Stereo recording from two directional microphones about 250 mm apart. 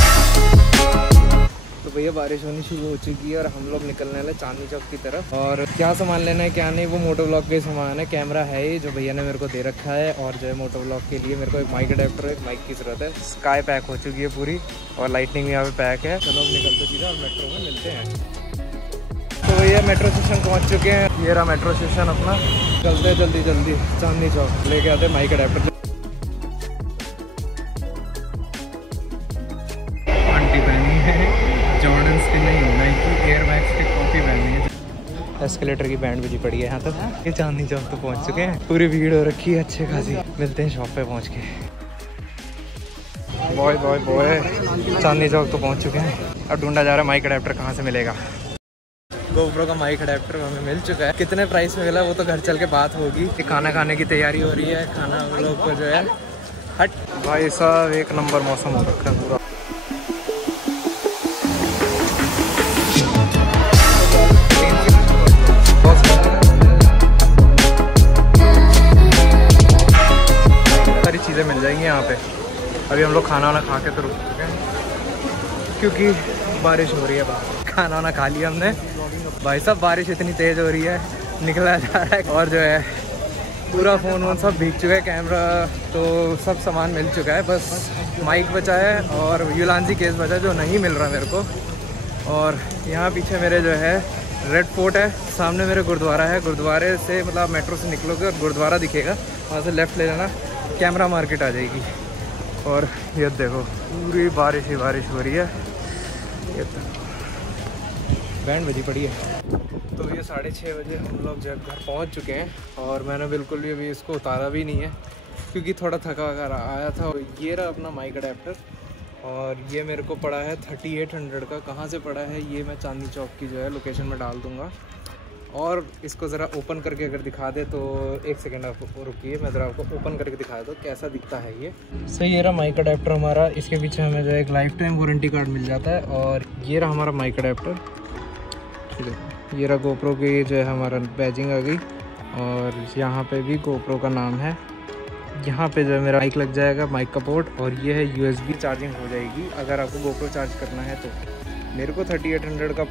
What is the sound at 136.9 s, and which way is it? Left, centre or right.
A man's voice, centre.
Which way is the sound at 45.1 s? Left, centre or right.
Centre.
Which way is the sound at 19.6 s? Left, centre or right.
Right.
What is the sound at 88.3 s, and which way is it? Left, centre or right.
Speech, centre.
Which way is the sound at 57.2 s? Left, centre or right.
Centre.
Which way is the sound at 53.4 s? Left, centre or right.
Centre.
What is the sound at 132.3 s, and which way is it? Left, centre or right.
A man's voice, right.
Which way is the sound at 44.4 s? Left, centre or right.
Right.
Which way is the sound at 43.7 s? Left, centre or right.
Centre.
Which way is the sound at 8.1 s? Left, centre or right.
Right.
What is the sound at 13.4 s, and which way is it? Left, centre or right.
Speech, centre.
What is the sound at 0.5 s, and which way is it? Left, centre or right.
Music, centre.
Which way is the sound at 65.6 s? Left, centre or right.
Centre.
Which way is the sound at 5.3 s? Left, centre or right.
Right.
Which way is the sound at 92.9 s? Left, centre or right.
Centre.